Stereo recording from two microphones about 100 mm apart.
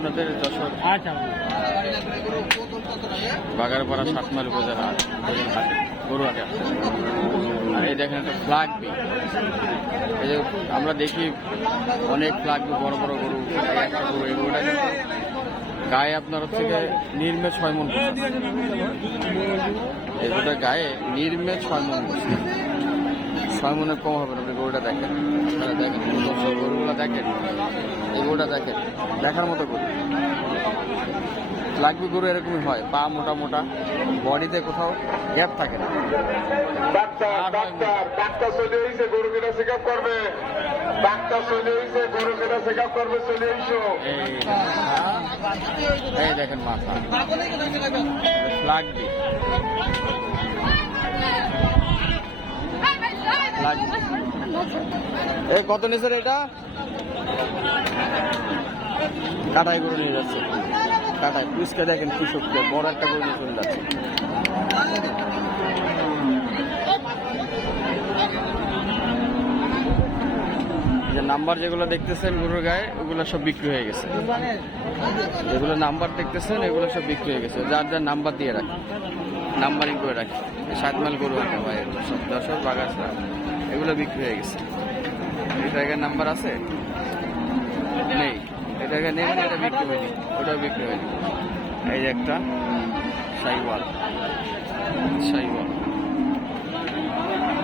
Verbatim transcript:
বাগারপাড়া সাত মাইল উপজেলা গরু হাটে আসছে। আর এই দেখেন একটা ফ্ল্যাগ বি, এই যে আমরা দেখি অনেক ফ্ল্যাগ বি, বড় বড় গরু, একটা গরু, এই গরুটা গায়ে আপনার হচ্ছে নির্মে ছয় মন, এই গরুটা গায়ে নির্মে ছয় মন বসে, ছয় মনে কম হবে না। আপনি গরুটা দেখেন, দেখেন গরুগুলো দেখেন, এই গরুটা দেখেন, দেখার মতো গরু। লাগবে গরু এরকমই হয়, পা মোটা মোটা, বডিতে কোথাও গ্যাপ থাকে না। এই দেখেন মাথা লাগবে, এই কত নিচের এটা কাটাই গরু নিয়ে যাচ্ছে, কাটাই পুষ্কে দেখেন কি শক্তি, বড় একটা গরু নিয়ে চলে যাচ্ছে। যে নাম্বার যেগুলো দেখতেছেন গরুর গায়ে, ওগুলো সব বিক্রি হয়ে গেছে। যেগুলো নাম্বার দেখতেছেন এগুলো সব বিক্রি হয়ে গেছে। যার যার নাম্বার দিয়ে রাখি, নাম্বারিং করে রাখি। সাত মাইল গরু হাটে ভাই, সব দশক বাগাসরা এগুলো বিক্রি হয়ে গেছে। এই জায়গায় নাম্বার আছে নেই, এই জায়গায় নেই, এটা বিক্রি হয়নি, ওটাও বিক্রি হয়নি। এই যে একটা শাহিওয়াল, শাহিওয়াল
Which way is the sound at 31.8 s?
40° left (ahead or behind).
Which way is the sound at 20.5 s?
15° left (ahead or behind).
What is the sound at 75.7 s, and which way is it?
A man's voice, 15° left (ahead or behind).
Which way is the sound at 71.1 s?
25° left (ahead or behind).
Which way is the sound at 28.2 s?
45° left (ahead or behind).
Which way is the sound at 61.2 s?
35° left (ahead or behind).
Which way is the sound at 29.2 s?
30° left (ahead or behind).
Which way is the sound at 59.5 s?
30° left (ahead or behind).